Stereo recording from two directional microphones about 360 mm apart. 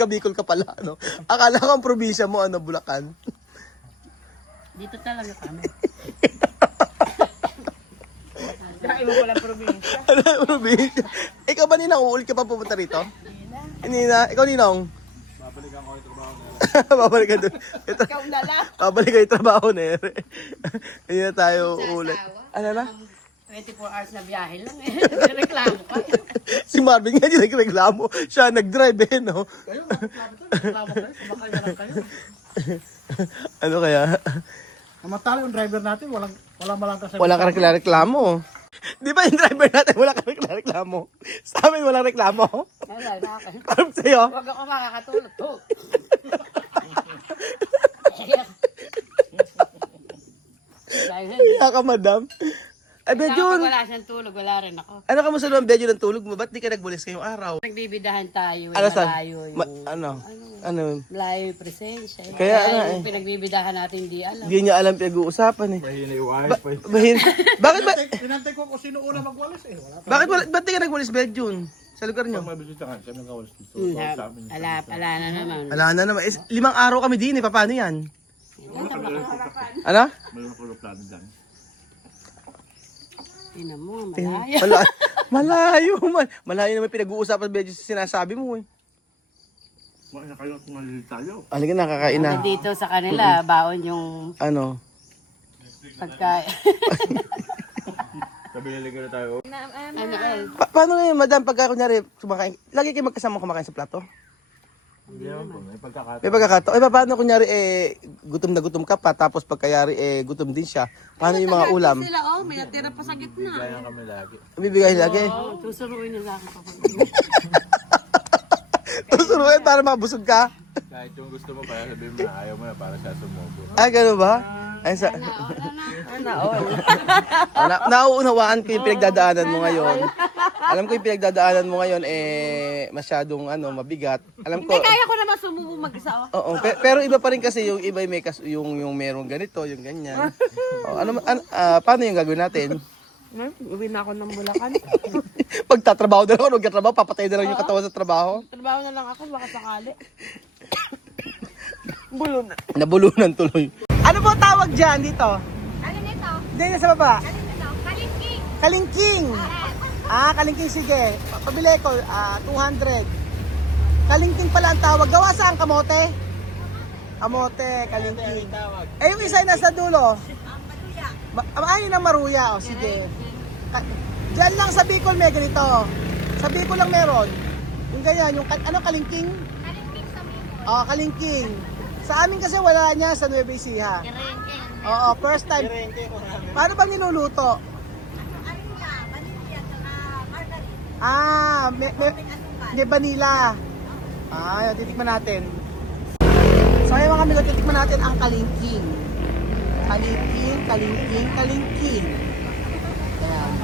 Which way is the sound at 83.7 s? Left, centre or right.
Centre.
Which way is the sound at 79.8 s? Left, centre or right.
Centre.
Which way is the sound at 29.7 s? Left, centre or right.
Left.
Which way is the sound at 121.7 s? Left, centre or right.
Centre.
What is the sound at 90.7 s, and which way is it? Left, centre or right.
A man's voice, centre.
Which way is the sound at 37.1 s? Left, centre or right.
Centre.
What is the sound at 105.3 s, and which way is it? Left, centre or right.
A man's voice, centre.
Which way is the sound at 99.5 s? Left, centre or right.
Centre.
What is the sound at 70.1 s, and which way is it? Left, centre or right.
Speech, centre.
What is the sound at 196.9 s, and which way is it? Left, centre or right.
Speech, centre.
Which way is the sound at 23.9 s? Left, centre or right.
Centre.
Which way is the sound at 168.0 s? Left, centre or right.
Centre.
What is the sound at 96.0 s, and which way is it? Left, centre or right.
Speech, centre.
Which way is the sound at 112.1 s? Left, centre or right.
Right.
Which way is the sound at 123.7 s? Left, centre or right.
Centre.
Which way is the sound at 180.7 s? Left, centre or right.
Centre.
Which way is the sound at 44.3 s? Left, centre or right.
Centre.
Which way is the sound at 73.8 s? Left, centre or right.
Left.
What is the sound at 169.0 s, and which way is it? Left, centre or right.
Speech, centre.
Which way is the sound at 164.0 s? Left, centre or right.
Centre.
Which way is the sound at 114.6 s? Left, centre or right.
Centre.